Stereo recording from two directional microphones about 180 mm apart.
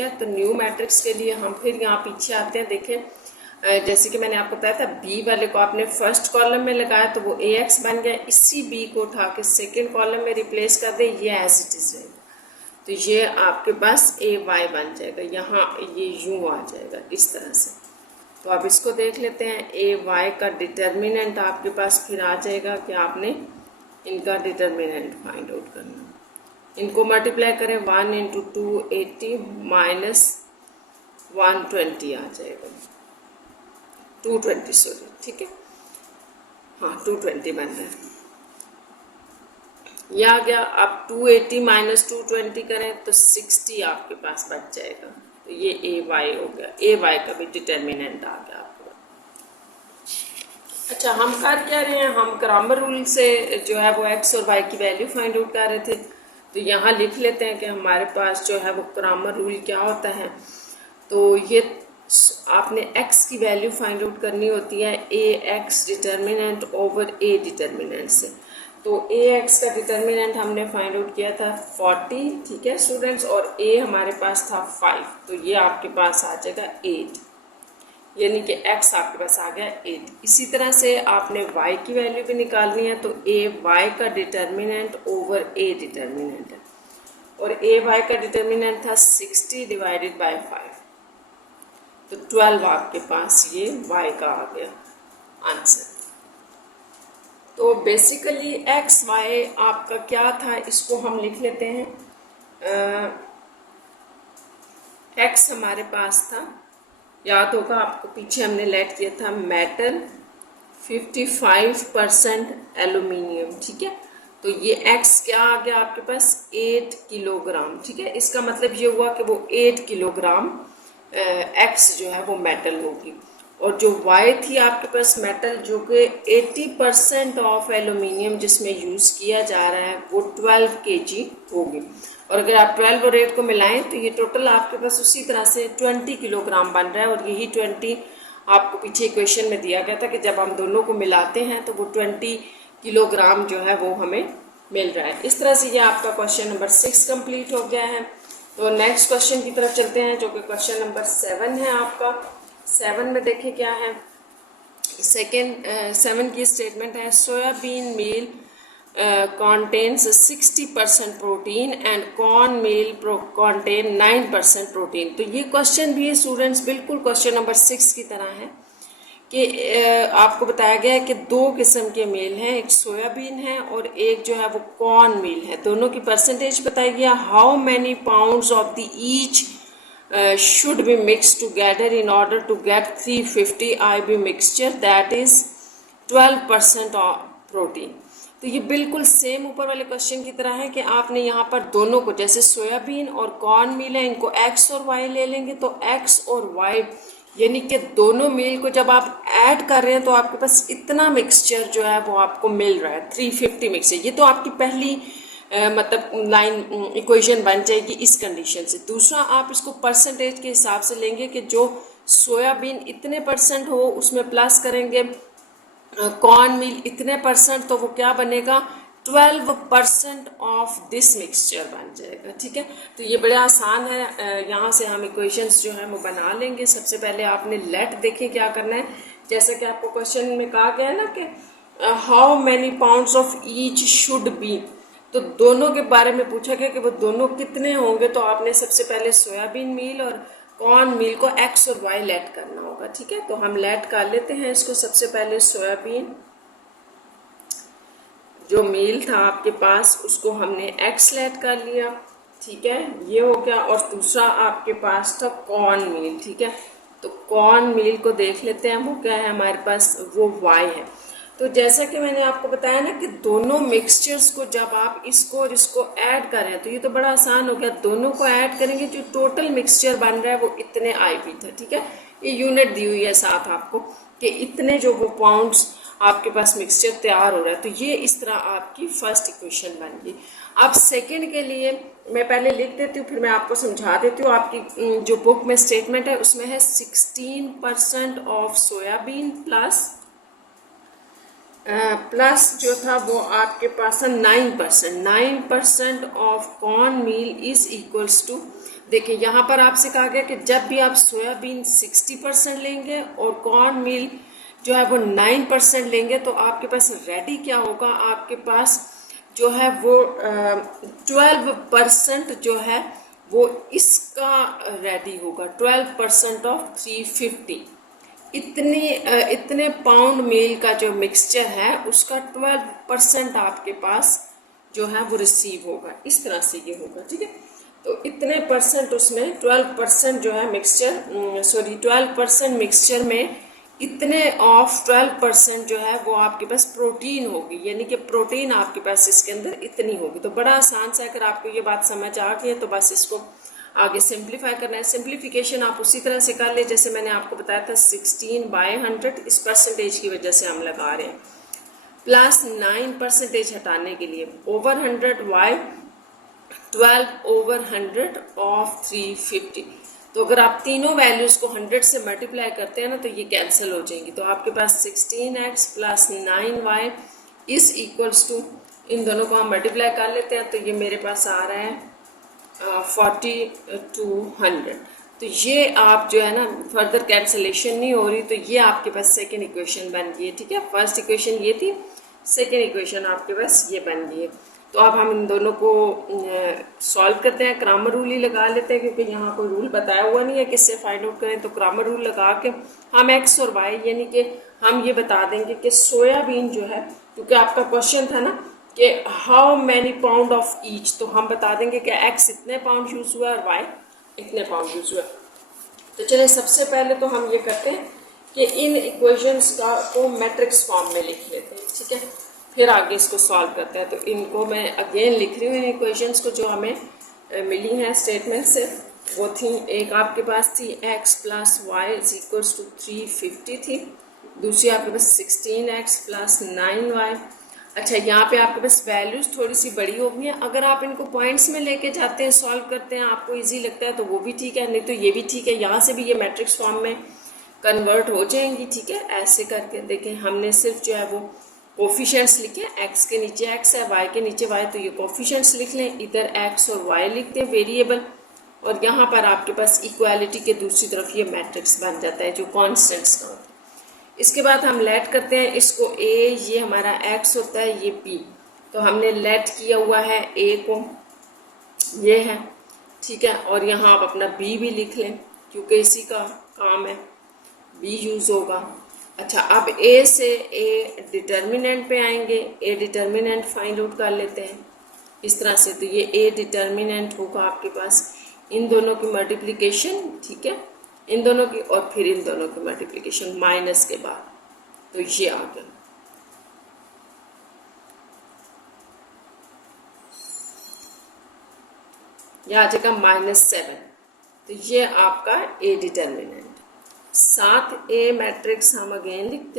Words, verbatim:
तो new matrix के लिए हम फिर यहाँ पीछे आते हैं। देखें जैसे कि मैंने आपको बताया था बी वाले को आपने फर्स्ट कॉलम में लगाया तो वो ए एक्स बन गया, इसी बी को उठा के सेकेंड कॉलम में रिप्लेस कर दें, ये एज इट इज रहेगा, तो ये आपके पास ए वाई बन जाएगा, यहाँ ये यूँ आ जाएगा इस तरह से। तो अब इसको देख लेते हैं, ए वाई का डिटर्मिनेंट आपके पास फिर आ जाएगा कि आपने इनका डिटर्मिनेंट फाइंड आउट करना। इनको मल्टीप्लाई करें, one into two eighty minus one twenty आ जाएगा, टू ट्वेंटी सॉरी, ठीक है, हाँ टू ट्वेंटी बन रहा है, यह आ गया। अब to eighty minus two twenty करें तो सिक्सटी आपके पास बच जाएगा, तो ये ए वाई हो गया, ए वाई का भी डिटर्मिनेंट आ गया आपको। अच्छा हम कर क्या रहे हैं, हम ग्रामर रूल से जो है वो एक्स और वाई की वैल्यू फाइंड आउट कर रहे थे, तो यहाँ लिख लेते हैं कि हमारे पास जो है वो ग्रामर रूल क्या होता है। तो ये आपने x की वैल्यू फाइंड आउट करनी होती है ए एक्स डिटर्मिनेंट ओवर ए डिटर्मिनेंट से। तो ए एक्स का डिटर्मिनेंट हमने फाइंड आउट किया था फोर्टी, ठीक है स्टूडेंट्स, और ए हमारे पास था फाइव, तो ये आपके पास आ जाएगा एट, यानी कि x आपके पास आ गया एट। इसी तरह से आपने y की वैल्यू भी निकालनी है, तो ए वाई का डिटर्मिनेंट ओवर ए डिटर्मिनेंट है, और ए वाई का डिटर्मिनेंट था सिक्सटी डिवाइडेड बाय फाइव, तो ट्वेल्व आपके पास ये y का आ गया आंसर। तो बेसिकली एक्स वाई आपका क्या था, इसको हम लिख लेते हैं। एक्स हमारे पास था, याद होगा आपको पीछे हमने लेट किया था मेटल पचपन परसेंट एल्यूमिनियम, ठीक है, तो ये एक्स क्या आ गया आपके पास आठ किलोग्राम, ठीक है। इसका मतलब ये हुआ कि वो आठ किलोग्राम एक्स जो है वो मेटल होगी, और जो वाई थी आपके पास मेटल जो कि अस्सी परसेंट ऑफ एल्यूमिनियम जिसमें यूज़ किया जा रहा है वो बारह केजी होगी, और अगर आप बारह और आठ को मिलाएं तो ये टोटल आपके पास उसी तरह से बीस किलोग्राम बन रहा है, और यही बीस आपको पीछे इक्वेशन में दिया गया था कि जब हम दोनों को मिलाते हैं तो वो बीस किलोग्राम जो है वो हमें मिल रहा है। इस तरह से ये आपका क्वेश्चन नंबर सिक्स कंप्लीट हो गया है। तो नेक्स्ट क्वेश्चन की तरफ चलते हैं जो कि क्वेश्चन नंबर सेवन है आपका। सेवन में देखें क्या है, सेकेंड सेवन की स्टेटमेंट है soybean meal contains sixty percent protein and corn meal contain nine percent protein. तो ये क्वेश्चन भी स्टूडेंट्स बिल्कुल क्वेश्चन नंबर सिक्स की तरह है कि uh, आपको बताया गया है कि दो किस्म के मील हैं, एक सोयाबीन है और एक जो है वो कॉर्न मील है, दोनों की परसेंटेज बताई गया। How many pounds of the each should be mix together in order to get three fifty I B mixture that is twelve percent protein. तो ये बिल्कुल सेम ऊपर वाले क्वेश्चन की तरह है कि आपने यहाँ पर दोनों को, जैसे सोयाबीन और कॉर्न मील है, इनको एक्स और वाई ले लेंगे, तो एक्स और वाई यानी कि दोनों मील को जब आप ऐड कर रहे हैं तो आपके पास इतना मिक्सचर जो है वो आपको मिल रहा है थ्री फिफ्टी मिक्सचर। ये तो आपकी पहली आ, मतलब लाइन इक्वेशन बन जाएगी इस कंडीशन से। दूसरा आप इसको परसेंटेज के हिसाब से लेंगे कि जो सोयाबीन इतने परसेंट हो उसमें प्लस करेंगे कॉर्न मील इतने परसेंट, तो वो क्या बनेगा twelve percent of this mixture बन जाएगा, ठीक है। तो ये बड़ा आसान है, यहाँ से हम इक्वेशंस जो है वो बना लेंगे। सबसे पहले आपने लेट देखें क्या करना है, जैसा कि आपको क्वेश्चन में कहा गया है ना कि how many pounds of each should be, तो दोनों के बारे में पूछा गया कि वो दोनों कितने होंगे। तो आपने सबसे पहले सोयाबीन मील और कॉर्न मील को एक्स और वाई लेट करना होगा, ठीक है। तो हम लेट कर लेते हैं इसको। सबसे पहले सोयाबीन जो मील था आपके पास उसको हमने एक्स लेट कर लिया, ठीक है, ये हो गया। और दूसरा आपके पास था कॉर्न मील, ठीक है। तो कॉर्न मील को देख लेते हैं वो क्या है हमारे पास, वो वाई है। तो जैसा कि मैंने आपको बताया ना कि दोनों मिक्सचर्स को जब आप इसको और इसको ऐड करें तो ये तो बड़ा आसान हो गया, दोनों को ऐड करेंगे जो टोटल मिक्सचर बन रहा है वो इतने आई पी था। ठीक है, ये यूनिट दी हुई है साथ आपको कि इतने जो वो पाउंड्स आपके पास मिक्सचर तैयार हो रहा है। तो ये इस तरह आपकी फर्स्ट इक्वेशन बन गई। अब सेकंड के लिए मैं पहले लिख देती हूँ, फिर मैं आपको समझा देती हूँ। आपकी जो बुक में स्टेटमेंट है उसमें है sixteen percent of soybean plus plus जो था वो आपके पास है nine percent nine percent of corn meal is equals to, देखिए यहाँ पर आपसे कहा गया कि जब भी आप सोयाबीन सिक्सटी परसेंट लेंगे और कॉर्न मील जो है वो नाइन परसेंट लेंगे तो आपके पास रेडी क्या होगा, आपके पास जो है वो ट्वेल्व परसेंट जो है वो इसका रेडी होगा, twelve percent of three fifty. इतने इतने पाउंड मील का जो मिक्सचर है उसका ट्वेल्व परसेंट आपके पास जो है वो रिसीव होगा, इस तरह से ये होगा। ठीक है, तो इतने परसेंट उसमें ट्वेल्व परसेंट जो है mixture sorry twelve percent mixture में इतने ऑफ ट्वेल्व परसेंट जो है वो आपके पास प्रोटीन होगी, यानी कि प्रोटीन आपके पास इसके अंदर इतनी होगी। तो बड़ा आसान से अगर आपको ये बात समझ आ गई है तो बस इसको आगे सिंप्लीफाई करना है। सिंप्लीफिकेशन आप उसी तरह से कर ले जैसे मैंने आपको बताया था, सिक्सटीन बाई हंड्रेड इस परसेंटेज की वजह से हम लगा रहे हैं, प्लस नाइन परसेंटेज हटाने के लिए over hundred Y twelve over hundred of three fifty. तो अगर आप तीनों वैल्यूज़ को हंड्रेड से मल्टीप्लाई करते हैं ना तो ये कैंसिल हो जाएंगी। तो आपके पास sixteen x plus nine Y is equals to, इन दोनों को हम मल्टीप्लाई कर लेते हैं तो ये मेरे पास आ रहा है फोर्टी टू हंड्रेड। तो ये आप जो है ना फर्दर कैंसिलेशन नहीं हो रही, तो ये आपके पास सेकेंड इक्वेशन बन गई है। ठीक है, फर्स्ट इक्वेशन ये थी, सेकेंड इक्वेशन आपके पास ये बन गई है। तो अब हम इन दोनों को सॉल्व करते हैं, क्रामर रूल ही लगा लेते हैं क्योंकि यहाँ कोई रूल बताया हुआ नहीं है कि इससे फाइंड आउट करें। तो क्रामर रूल लगा के हम एक्स और वाई यानी कि हम ये बता देंगे कि सोयाबीन जो है, क्योंकि आपका क्वेश्चन था ना कि how many pound of each, तो हम बता देंगे कि एक्स इतने पाउंड यूज़ हुआ और वाई इतने पाउंड यूज़ हुआ। तो चलिए सबसे पहले तो हम ये करते हैं कि इन इक्वेशंस का को मैट्रिक्स फॉर्म में लिख लेते हैं। ठीक है, फिर आगे इसको सॉल्व करते हैं। तो इनको मैं अगेन लिख रही हूँ, इन इक्वेशंस को जो हमें मिली हैं स्टेटमेंट से वो थी, एक आपके पास थी x plus Y is equals to three fifty थी, दूसरी आपके पास sixteen x plus nine Y. अच्छा, यहाँ पे आपके पास वैल्यूज़ थोड़ी सी बड़ी हो गई हैं, अगर आप इनको पॉइंट्स में लेके जाते हैं सॉल्व करते हैं आपको इजी लगता है तो वो भी ठीक है, नहीं तो ये भी ठीक है, यहाँ से भी ये मैट्रिक्स फॉर्म में कन्वर्ट हो जाएंगी। ठीक है, ऐसे करके देखें, हमने सिर्फ जो है वो कोफिशिएंट्स लिखे, एक्स के नीचे एक्स है, वाई के नीचे वाई, तो ये कोफिशिएंट्स लिख लें, इधर एक्स और वाई लिखते हैं वेरिएबल, और यहाँ पर आपके पास इक्वालिटी के दूसरी तरफ ये मैट्रिक्स बन जाता है जो कॉन्स्टेंट्स का होता है। इसके बाद हम लेट करते हैं इसको, ए ये हमारा एक्स होता है, ये पी, तो हमने लेट किया हुआ है ए को, ये है। ठीक है, और यहाँ आप अपना बी भी लिख लें क्योंकि इसी का काम है, बी यूज़ होगा। अच्छा, अब ए से ए डिटर्मिनेंट पे आएंगे, ए डिटर्मिनेंट फाइंड आउट कर लेते हैं इस तरह से। तो ये ए डिटर्मिनेंट होगा आपके पास, इन दोनों की मल्टीप्लिकेशन, ठीक है, इन दोनों की और फिर इन दोनों की मल्टीप्लिकेशन माइनस के बाद, तो ये आ गया। यह आ जाएगा माइनस सेवन, तो ये आपका ए डिटर्मिनेंट। साथ ए मैट्रिक्स हम अगेन लिखते हैं।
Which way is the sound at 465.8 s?
45° right (ahead or behind).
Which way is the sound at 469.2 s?
45° right (ahead or behind).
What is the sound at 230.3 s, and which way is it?
A woman's voice, 40° right (ahead or behind).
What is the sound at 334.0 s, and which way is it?
A woman's voice, 40° right (ahead or behind).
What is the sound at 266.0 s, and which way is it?
A woman's voice, 45° right (ahead or behind).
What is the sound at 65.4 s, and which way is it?
A woman's voice, 45° right (ahead or behind).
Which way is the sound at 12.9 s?
50° right (ahead or behind).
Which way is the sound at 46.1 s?
50° right (ahead or behind).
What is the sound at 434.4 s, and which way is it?
A woman's voice, 40° right (ahead or behind).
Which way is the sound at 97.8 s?
25° right (ahead or behind).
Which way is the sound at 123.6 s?
50° right (ahead or behind).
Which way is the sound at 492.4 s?
45° right (ahead or behind).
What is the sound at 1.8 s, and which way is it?
A woman's voice, 45° right (ahead or behind).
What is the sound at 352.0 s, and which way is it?
A woman's voice, 45° right (ahead or behind).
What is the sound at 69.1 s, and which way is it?
A woman's voice, 30° right (ahead or behind).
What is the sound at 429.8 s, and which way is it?
A woman's voice, 40° right (ahead or behind).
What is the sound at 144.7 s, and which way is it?
A woman's voice, 30° right (ahead or behind).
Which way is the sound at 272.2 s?
45° right (ahead or behind).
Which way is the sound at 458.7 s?
50° right (ahead or behind).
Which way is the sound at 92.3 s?
40° right (ahead or behind).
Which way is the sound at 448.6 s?
45° right (ahead or behind).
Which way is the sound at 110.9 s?
50° right (ahead or behind).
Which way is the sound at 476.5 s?
45° right (ahead or behind).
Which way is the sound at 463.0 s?
45° right (ahead or behind).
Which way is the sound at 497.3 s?
45° right (ahead or behind).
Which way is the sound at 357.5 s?
45° right (ahead or behind).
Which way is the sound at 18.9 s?
45° right (ahead or behind).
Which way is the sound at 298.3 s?
40° right (ahead or behind).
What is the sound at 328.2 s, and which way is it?
A woman's voice, 40° right (ahead or behind).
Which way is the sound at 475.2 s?
45° right (ahead or behind).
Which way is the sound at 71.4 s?
40° right (ahead or behind).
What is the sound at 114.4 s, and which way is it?
A woman's voice, 50° right (ahead or behind).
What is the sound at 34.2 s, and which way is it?
A woman's voice, 50° right (ahead or behind).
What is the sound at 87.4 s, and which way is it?
A woman's voice, 35° right (ahead or behind).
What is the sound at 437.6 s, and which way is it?
A woman's voice, 45° right (ahead or behind).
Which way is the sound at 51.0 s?
25° right (ahead or behind).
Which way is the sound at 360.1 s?
45° right (ahead or behind).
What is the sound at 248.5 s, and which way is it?
A woman's voice, 50° right (ahead or behind).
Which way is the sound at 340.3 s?
45° right (ahead or behind).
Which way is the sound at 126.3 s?
45° right (ahead or behind).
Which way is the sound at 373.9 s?
40° right (ahead or behind).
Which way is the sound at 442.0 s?
45° right (ahead or behind).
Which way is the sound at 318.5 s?
45° right (ahead or behind).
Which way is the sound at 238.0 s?
30° right (ahead or behind).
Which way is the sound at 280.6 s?
45° right (ahead or behind).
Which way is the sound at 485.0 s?
45° right (ahead or behind).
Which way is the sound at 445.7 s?
45° right (ahead or behind).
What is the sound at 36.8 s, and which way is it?
A woman's voice, 45° right (ahead or behind).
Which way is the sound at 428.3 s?
50° right (ahead or behind).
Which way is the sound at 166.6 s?
40° right (ahead or behind).